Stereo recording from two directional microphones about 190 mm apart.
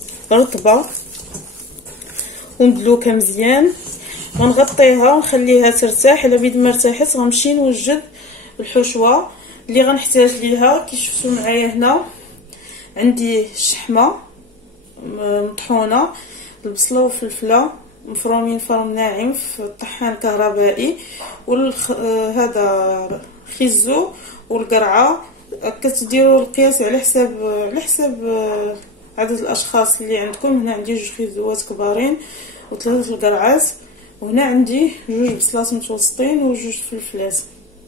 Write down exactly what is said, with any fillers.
رطبه وندلوكها مزيان. غنغطيها ونخليها ترتاح. الا بيد ما ارتاحت غنمشي نوجد الحشوه اللي غنحتاج ليها. كي شفتوا معايا هنا عندي الشحمه مطحونه، البصله والفلفله مفرومين فرم ناعم في الطحان كهربائي، وهذا خيزو والقرعه. كتديروا القياس على حساب على حساب عدد الاشخاص اللي عندكم. هنا عندي جوج خيزوات كبارين وثلاثه القرعات، وهنا عندي جوج بصلات متوسطين وجوج فلفلات.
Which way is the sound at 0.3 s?
40° left (ahead or behind).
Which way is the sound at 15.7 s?
50° left (ahead or behind).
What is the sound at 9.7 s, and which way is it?
A woman's voice, 50° left (ahead or behind).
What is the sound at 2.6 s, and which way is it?
Speech, 40° left (ahead or behind).